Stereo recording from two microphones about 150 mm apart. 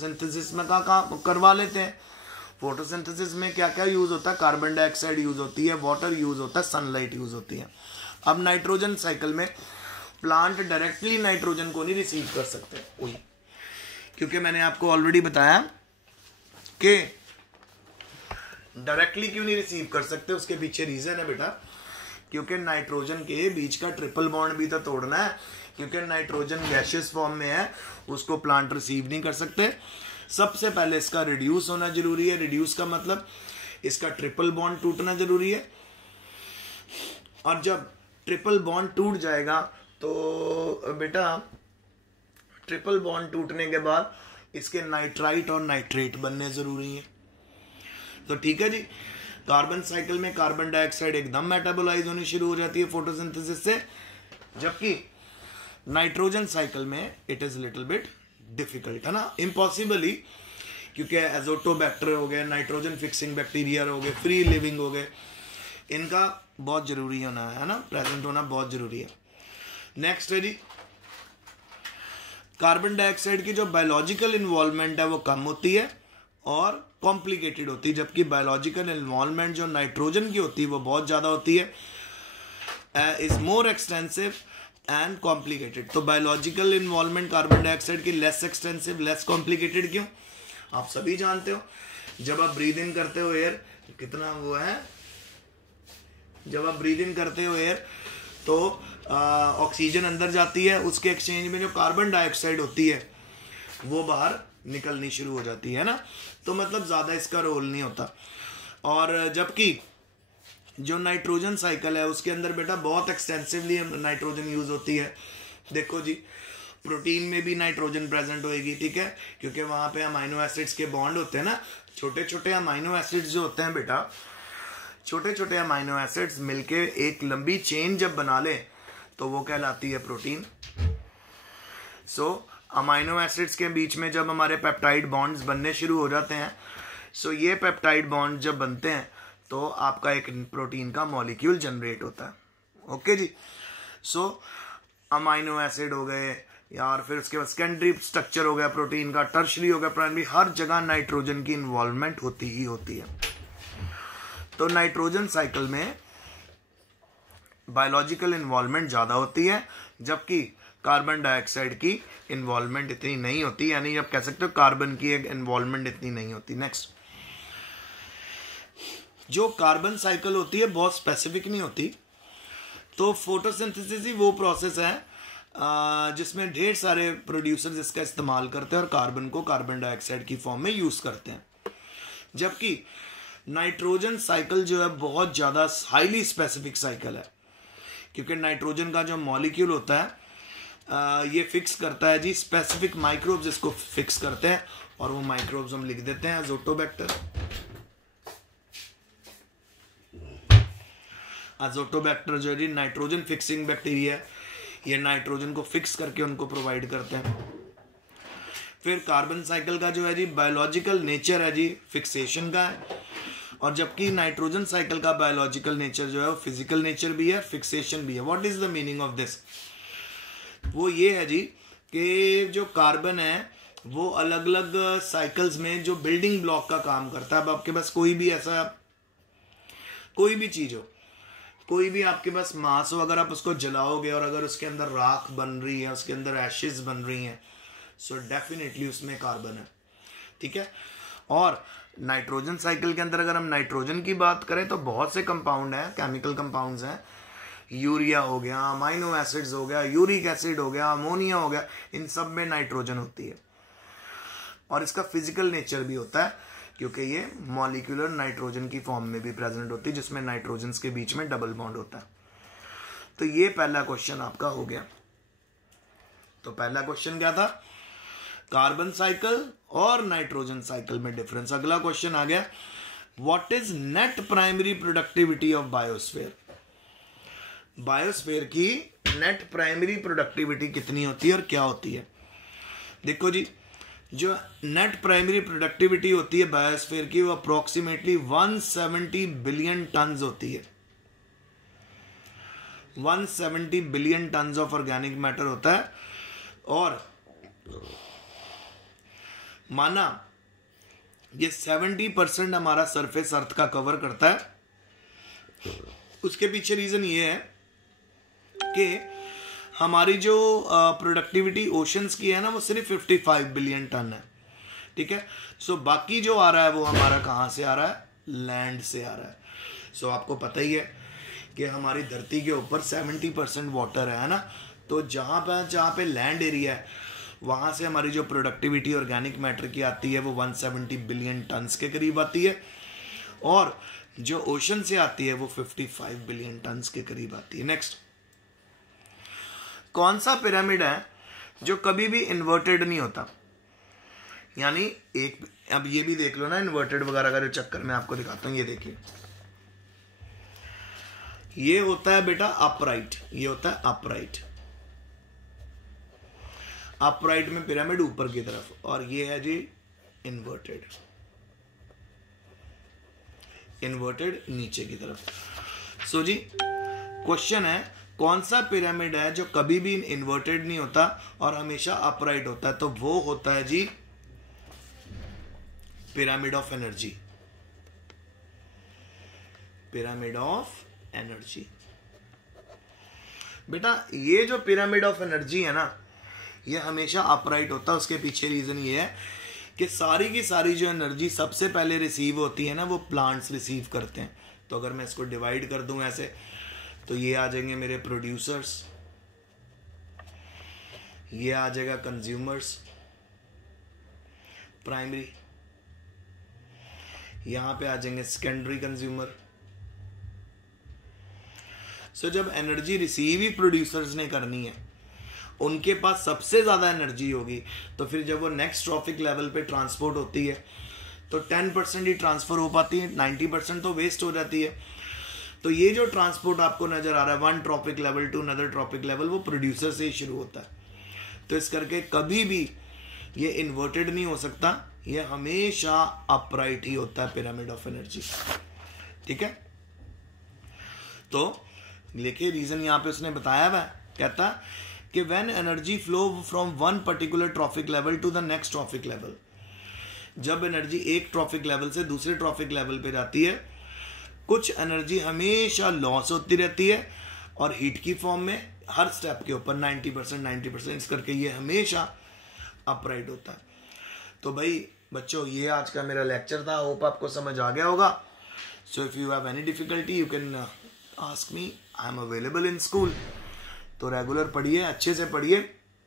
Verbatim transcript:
Photosynthesis में का करवा लेते हैं। फोटोसिंथेसिस में क्या क्या यूज होता है, कार्बन डाइऑक्साइड यूज होती है, वाटर यूज होता है, सनलाइट यूज होती है। अब नाइट्रोजन साइकिल में प्लांट डायरेक्टली नाइट्रोजन को नहीं रिसीव कर सकते, वही क्योंकि मैंने आपको ऑलरेडी बताया कि डायरेक्टली क्यों नहीं रिसीव कर सकते, उसके पीछे रीजन है बेटा, क्योंकि नाइट्रोजन के बीच का ट्रिपल बॉन्ड भी तो तोड़ना है, क्योंकि नाइट्रोजन गैसियस फॉर्म में है, उसको प्लांट रिसीव नहीं कर सकते। सबसे पहले इसका रिड्यूस होना जरूरी है। रिड्यूस का मतलब इसका ट्रिपल बॉन्ड टूटना जरूरी है, और जब ट्रिपल बॉन्ड टूट जाएगा तो बेटा ट्रिपल बॉन्ड टूटने के बाद इसके नाइट्राइट और नाइट्रेट बनने जरूरी है। तो ठीक है जी, कार्बन साइकिल में कार्बन डाइऑक्साइड एकदम मेटाबोलाइज होनी शुरू हो जाती है फोटोसिंथेसिस से, जबकि नाइट्रोजन साइकिल में it is little bit difficult, है ना, इम्पॉसिबली, क्योंकि एजोटोबैक्टर हो गए, नाइट्रोजन फिक्सिंग बैक्टीरिया हो गए, फ्री लिविंग हो गए, इनका बहुत जरूरी होना है ना, प्रेजेंट होना बहुत जरूरी है। नेक्स्ट है जी, कार्बन डाइऑक्साइड की जो बायोलॉजिकल इन्वॉल्वमेंट है वो कम होती है और कॉम्प्लिकेटेड होती है, जबकि बायोलॉजिकल इन्वॉल्वमेंट जो नाइट्रोजन की होती है वो बहुत ज्यादा होती है, is more extensive and complicated. तो बायोलॉजिकल इन्वॉल्वमेंट कार्बन डाइऑक्साइड की लेस एक्सटेंसिव, लेस कॉम्प्लिकेटेड क्यों? आप सभी जानते हो, जब आप ब्रीद इन करते हो एयर, कितना वो है, जब आप ब्रीद इन करते हो एयर तो ऑक्सीजन अंदर जाती है, उसके एक्सचेंज में जो कार्बन डाइऑक्साइड होती है वो बाहर निकलनी शुरू हो जाती है ना, तो मतलब ज्यादा इसका रोल नहीं होता। और जबकि जो नाइट्रोजन साइकिल है उसके अंदर बेटा बहुत एक्सटेंसिवली नाइट्रोजन यूज होती है। देखो जी, प्रोटीन में भी नाइट्रोजन प्रेजेंट होएगी, ठीक है, क्योंकि वहां पे अमाइनो एसिड्स के बॉन्ड होते हैं ना, छोटे छोटे अमाइनो एसिड्स जो होते हैं बेटा, छोटे छोटे अमाइनो एसिड्स मिलके एक लंबी चेन जब बना ले तो वो कहलाती है प्रोटीन। सो अमाइनो एसिड्स के बीच में जब हमारे पेप्टाइड बॉन्ड्स बनने शुरू हो जाते हैं, सो ये पेप्टाइड बॉन्ड जब बनते हैं तो आपका एक प्रोटीन का मॉलिक्यूल जनरेट होता है। ओके जी, सो अमाइनो एसिड हो गए, यार फिर उसके बाद सेकेंडरी स्ट्रक्चर हो गया प्रोटीन का, टर्शरी हो गया प्राइमरी, हर जगह नाइट्रोजन की इन्वॉल्वमेंट होती ही होती है। तो नाइट्रोजन साइकिल में बायोलॉजिकल इन्वॉल्वमेंट ज्यादा होती है, जबकि कार्बन डाइऑक्साइड की इन्वॉल्वमेंट इतनी नहीं होती, यानी आप कह सकते हो कार्बन की इन्वॉल्वमेंट इतनी नहीं होती। नेक्स्ट, जो कार्बन साइकिल होती है बहुत स्पेसिफिक नहीं होती, तो फोटोसिंथेसिस ही वो प्रोसेस है जिसमें ढेर सारे प्रोड्यूसर्स इसका इस्तेमाल करते हैं और कार्बन को कार्बन डाइऑक्साइड की फॉर्म में यूज करते हैं, जबकि नाइट्रोजन साइकिल जो है बहुत ज्यादा हाईली स्पेसिफिक साइकिल है, क्योंकि नाइट्रोजन का जो मॉलिक्यूल होता है आ, ये फिक्स करता है जी स्पेसिफिक माइक्रोब्स, इसको फिक्स करते हैं, और वो माइक्रोब्स हम लिख देते हैं एजोटोबैक्टर। एजोटोबैक्टर जो है नाइट्रोजन फिक्सिंग बैक्टीरिया, ये नाइट्रोजन को फिक्स करके उनको प्रोवाइड करते हैं। फिर कार्बन साइकिल का जो है जी बायोलॉजिकल नेचर है जी फिक्सेशन का है, और जबकि नाइट्रोजन साइकिल का बायोलॉजिकल नेचर जो है वो फिजिकल नेचर भी है, फिक्सेशन भी है। What is the meaning of this? वो ये है जी कि जो कार्बन है वो अलग अलग साइकिल्स में जो बिल्डिंग ब्लॉक का काम करता है। अब आपके पास कोई भी ऐसा कोई भी चीज हो, कोई भी आपके पास मास हो, अगर आप उसको जलाओगे और अगर उसके अंदर राख बन रही है, उसके अंदर एशेस बन रही हैं, सो डेफिनेटली उसमें कार्बन है, ठीक है। और नाइट्रोजन साइकिल के अंदर अगर हम नाइट्रोजन की बात करें तो बहुत से कंपाउंड हैं, केमिकल कंपाउंड्स हैं, यूरिया हो गया, अमाइनो एसिड्स हो गया, यूरिक एसिड हो गया, अमोनिया हो गया, इन सब में नाइट्रोजन होती है। और इसका फिजिकल नेचर भी होता है क्योंकि ये मॉलिक्यूलर नाइट्रोजन की फॉर्म में भी प्रेजेंट होती है, जिसमें नाइट्रोजन के बीच में डबल बॉन्ड होता है। तो ये पहला क्वेश्चन आपका हो गया। तो पहला क्वेश्चन क्या था, कार्बन साइकिल और नाइट्रोजन साइकिल में डिफरेंस। अगला क्वेश्चन आ गया, what is net primary productivity of biosphere. Biosphere की नेट प्राइमरी प्रोडक्टिविटी कितनी होती है और क्या होती है। देखो जी, जो नेट प्राइमरी प्रोडक्टिविटी होती है बायोस्फीयर की वो अप्रोक्सीमेटली एक सौ सत्तर बिलियन टन्स होती है। एक सौ सत्तर billion tons of organic matter होता है। और माना ये सत्तर परसेंट हमारा सरफेस अर्थ का कवर करता है। उसके पीछे रीजन ये है कि हमारी जो प्रोडक्टिविटी ओशंस की है ना वो सिर्फ पचपन बिलियन टन है, ठीक है। सो so, बाकी जो आ रहा है वो हमारा कहाँ से आ रहा है, लैंड से आ रहा है। सो so, आपको पता ही है कि हमारी धरती के ऊपर सत्तर परसेंट वाटर है ना, तो जहाँ पर जहाँ पे लैंड एरिया है वहाँ से हमारी जो प्रोडक्टिविटी ऑर्गेनिक मैटर की आती है वो एक सौ सत्तर बिलियन टन्स के करीब आती है, और जो ओशन से आती है वो पचपन बिलियन टन्स के करीब आती है। नेक्स्ट, कौन सा पिरामिड है जो कभी भी इन्वर्टेड नहीं होता। यानी एक, अब ये भी देख लो ना इन्वर्टेड वगैरह का जो चक्कर मैं आपको दिखाता हूं। ये देखिए, ये होता है बेटा अपराइट, ये होता है अपराइट। अपराइट में पिरामिड ऊपर की तरफ, और ये है जी इन्वर्टेड, इन्वर्टेड नीचे की तरफ। सो जी क्वेश्चन है, कौन सा पिरामिड है जो कभी भी इन्वर्टेड नहीं होता और हमेशा अपराइट होता है। तो वो होता है जी pyramid of energy, pyramid of energy. बेटा ये जो पिरामिड ऑफ एनर्जी है ना ये हमेशा अपराइट होता है। उसके पीछे रीजन ये है कि सारी की सारी जो एनर्जी सबसे पहले रिसीव होती है ना वो प्लांट्स रिसीव करते हैं। तो अगर मैं इसको डिवाइड कर दूं ऐसे, तो ये आ जाएंगे मेरे प्रोड्यूसर्स, ये आ जाएगा कंज्यूमर्स प्राइमरी, यहां पे आ जाएंगे सेकेंडरी कंज्यूमर। सो जब एनर्जी रिसीव ही प्रोड्यूसर्स ने करनी है, उनके पास सबसे ज्यादा एनर्जी होगी, तो फिर जब वो नेक्स्ट ट्रॉफिक लेवल पे ट्रांसपोर्ट होती है तो टेन परसेंट ही ट्रांसफर हो पाती है, नाइन्टी परसेंट तो वेस्ट हो जाती है। तो ये जो ट्रांसपोर्ट आपको नजर आ रहा है one trophic level two another trophic level, वो प्रोड्यूसर से ही शुरू होता है। तो इस करके कभी भी ये इन्वर्टेड नहीं हो सकता, ये हमेशा अपराइट ही होता है पिरामिड ऑफ एनर्जी, ठीक है। तो देखिए रीजन यहां पे उसने बताया हुआ, कहता कि when energy flow from one particular trophic level two the next trophic level, जब एनर्जी एक ट्रॉपिक लेवल से दूसरे ट्रॉपिक लेवल पे जाती है, कुछ एनर्जी हमेशा लॉस होती रहती है और हीट की फॉर्म में हर स्टेप के ऊपर नाइन्टी परसेंट नाइन्टी परसेंट इस करके ये हमेशा अपराइट होता है। तो भाई बच्चों ये आज का मेरा लेक्चर था, होप आपको समझ आ गया होगा। So if you have any difficulty you can ask me, I am available in school. तो रेगुलर पढ़िए, अच्छे से पढ़िए,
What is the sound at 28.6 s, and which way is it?
Speech, 40° left (ahead or behind).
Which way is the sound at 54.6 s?
65° left (ahead or behind).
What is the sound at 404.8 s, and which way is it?
Speech, 55° left (ahead or behind).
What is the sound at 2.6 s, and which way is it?
Speech, 15° left (ahead or behind).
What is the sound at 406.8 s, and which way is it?
Speech, 50° left (ahead or behind).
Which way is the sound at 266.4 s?
25° left (ahead or behind).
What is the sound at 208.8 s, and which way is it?
Speech, 50° left (ahead or behind).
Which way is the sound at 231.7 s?
70° left (ahead or behind).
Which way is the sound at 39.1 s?
20° left (ahead or behind).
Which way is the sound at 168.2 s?
40° left (ahead or behind).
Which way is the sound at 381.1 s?
55° left (ahead or behind).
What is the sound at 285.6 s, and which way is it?
A man's voice, 45° left (ahead or behind).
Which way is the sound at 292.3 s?
40° left (ahead or behind).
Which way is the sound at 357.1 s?
55° left (ahead or behind).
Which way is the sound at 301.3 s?
50° left (ahead or behind).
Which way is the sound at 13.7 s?
90° left.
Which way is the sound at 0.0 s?
40° left (ahead or behind).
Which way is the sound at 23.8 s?
35° left (ahead or behind).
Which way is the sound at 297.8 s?
40° left (ahead or behind).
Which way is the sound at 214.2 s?
45° left (ahead or behind).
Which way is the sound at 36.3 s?
45° left (ahead or behind).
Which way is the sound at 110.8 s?
50° left (ahead or behind).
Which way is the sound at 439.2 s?
50° left (ahead or behind).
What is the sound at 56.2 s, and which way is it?
Speech, 50° left (ahead or behind).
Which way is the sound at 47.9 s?
45° left (ahead or behind).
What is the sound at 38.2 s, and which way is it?
Speech, 55° left (ahead or behind).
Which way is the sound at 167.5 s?
45° left (ahead or behind).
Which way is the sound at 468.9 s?
40° left (ahead or behind).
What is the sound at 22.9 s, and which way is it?
Speech, 40° left (ahead or behind).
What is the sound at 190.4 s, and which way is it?
Speech, 45° left (ahead or behind).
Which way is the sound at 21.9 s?
20° left (ahead or behind).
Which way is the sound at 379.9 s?
55° left (ahead or behind).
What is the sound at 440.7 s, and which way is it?
Speech, 45° left (ahead or behind).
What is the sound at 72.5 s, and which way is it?
A man's voice, 50° left (ahead or behind).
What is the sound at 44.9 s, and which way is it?
Speech, 30° left (ahead or behind).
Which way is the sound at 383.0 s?
50° left (ahead or behind).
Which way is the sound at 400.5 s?
50° left (ahead or behind).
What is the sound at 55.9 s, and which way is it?
A man's voice, 40° left (ahead or behind).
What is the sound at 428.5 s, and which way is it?
Speech, 50° left (ahead or behind).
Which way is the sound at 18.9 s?
10° left (ahead or behind).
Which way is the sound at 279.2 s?
Centre (ahead or behind).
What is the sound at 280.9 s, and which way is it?
Speech, 50° left (ahead or behind).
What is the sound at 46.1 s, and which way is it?
Speech, 35° left (ahead or behind).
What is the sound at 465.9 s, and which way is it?
Speech, 15° left (ahead or behind).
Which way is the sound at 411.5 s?
50° left (ahead or behind).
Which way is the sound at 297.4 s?
60° left (ahead or behind).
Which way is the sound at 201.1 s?
45° left (ahead or behind).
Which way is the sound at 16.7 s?
90° left.